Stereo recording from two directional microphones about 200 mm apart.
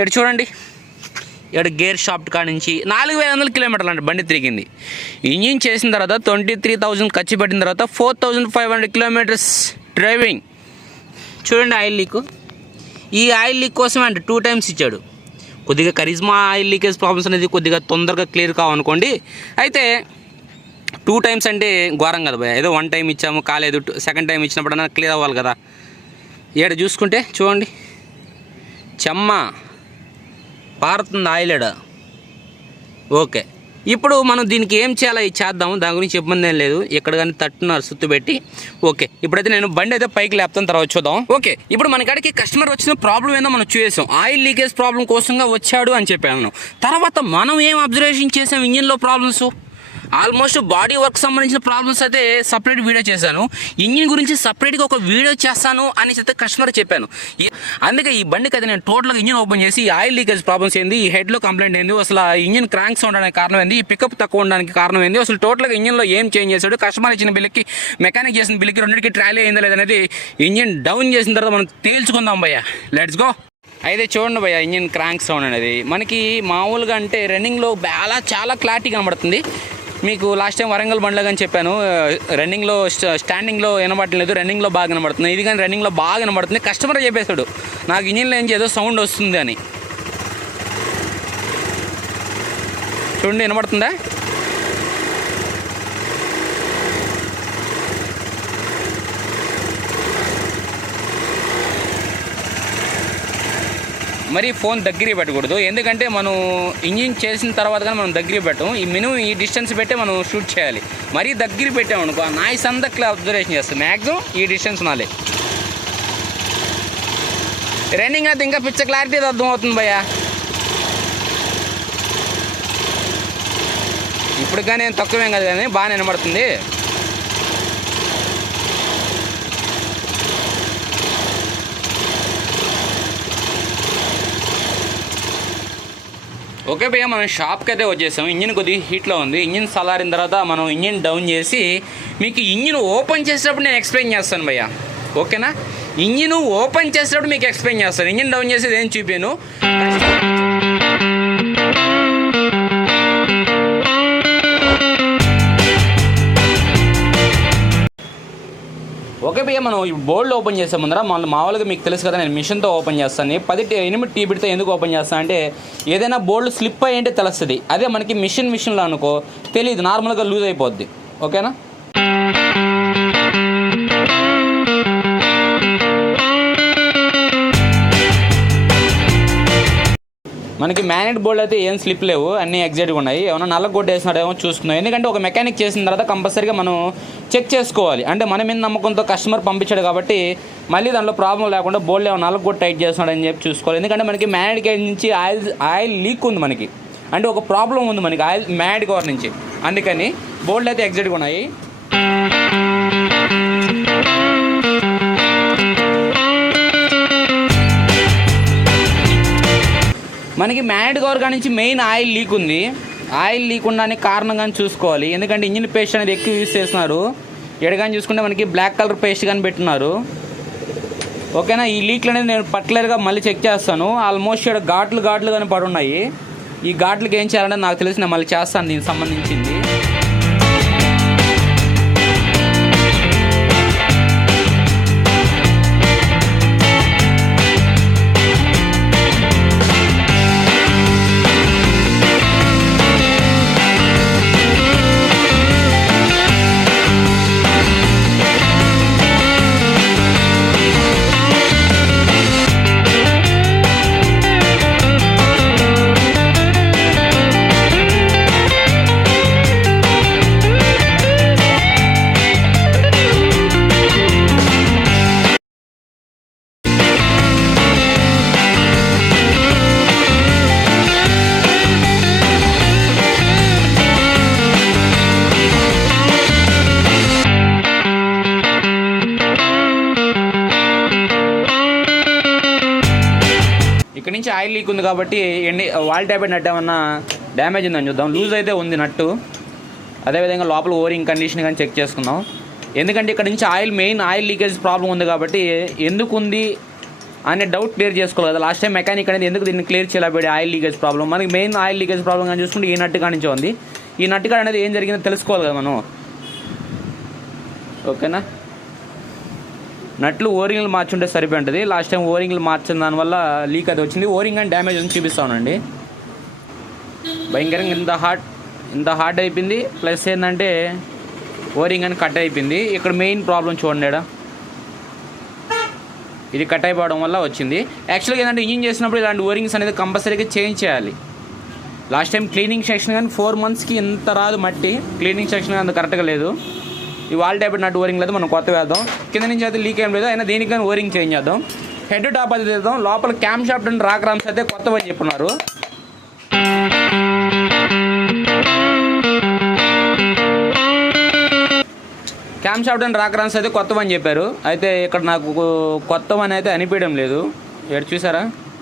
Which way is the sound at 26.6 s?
Centre (ahead or behind).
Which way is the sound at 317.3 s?
Centre (ahead or behind).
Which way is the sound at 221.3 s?
Centre (ahead or behind).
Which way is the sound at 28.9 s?
Centre (ahead or behind).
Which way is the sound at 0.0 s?
10° left (ahead or behind).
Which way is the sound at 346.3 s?
5° right (ahead or behind).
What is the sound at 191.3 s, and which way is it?
A man's voice, 5° right (ahead or behind).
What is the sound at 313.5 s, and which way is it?
Speech, 15° right (ahead or behind).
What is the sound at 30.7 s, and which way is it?
A man's voice, centre (ahead or behind).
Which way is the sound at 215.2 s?
5° left (ahead or behind).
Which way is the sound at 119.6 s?
Centre (ahead or behind).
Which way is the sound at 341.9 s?
35° right (ahead or behind).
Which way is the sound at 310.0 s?
5° left (ahead or behind).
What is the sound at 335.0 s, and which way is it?
A man's voice, centre (ahead or behind).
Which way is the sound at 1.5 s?
Centre (ahead or behind).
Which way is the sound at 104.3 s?
Centre (ahead or behind).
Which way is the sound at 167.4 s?
Centre (ahead or behind).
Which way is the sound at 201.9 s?
5° right (ahead or behind).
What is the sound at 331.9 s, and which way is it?
Speech, 5° left (ahead or behind).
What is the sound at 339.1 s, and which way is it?
A man's voice, centre (ahead or behind).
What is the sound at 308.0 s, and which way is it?
Speech, 5° left (ahead or behind).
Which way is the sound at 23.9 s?
Centre (ahead or behind).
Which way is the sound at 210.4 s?
10° right (ahead or behind).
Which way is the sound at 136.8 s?
Centre (ahead or behind).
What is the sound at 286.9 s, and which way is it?
Speech, centre (ahead or behind).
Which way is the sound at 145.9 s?
Centre (ahead or behind).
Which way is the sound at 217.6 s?
5° right (ahead or behind).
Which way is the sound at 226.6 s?
10° right (ahead or behind).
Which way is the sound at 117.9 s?
Centre (ahead or behind).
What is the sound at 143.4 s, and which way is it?
A man's voice, centre (ahead or behind).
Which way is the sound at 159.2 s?
5° left (ahead or behind).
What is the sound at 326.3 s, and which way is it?
Speech, centre (ahead or behind).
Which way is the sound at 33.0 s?
Centre (ahead or behind).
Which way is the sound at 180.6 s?
Centre (ahead or behind).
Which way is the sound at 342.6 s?
10° right (ahead or behind).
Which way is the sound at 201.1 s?
20° left (ahead or behind).